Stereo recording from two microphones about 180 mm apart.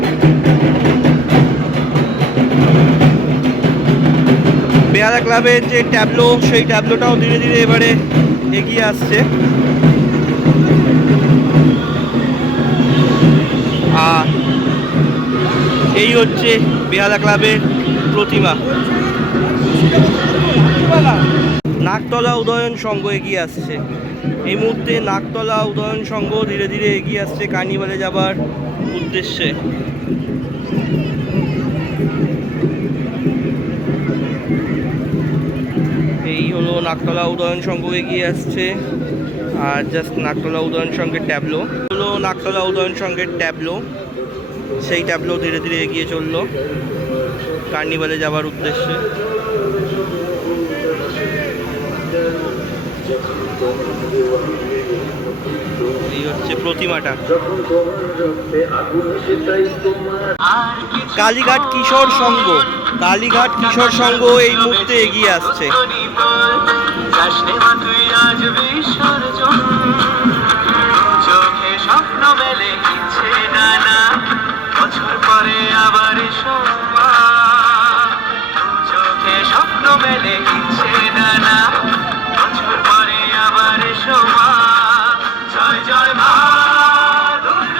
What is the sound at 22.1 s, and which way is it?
Speech, 15° left (ahead or behind).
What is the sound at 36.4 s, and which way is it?
Speech, 5° left (ahead or behind).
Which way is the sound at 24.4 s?
10° left (ahead or behind).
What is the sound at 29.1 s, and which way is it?
A man's voice, centre (ahead or behind).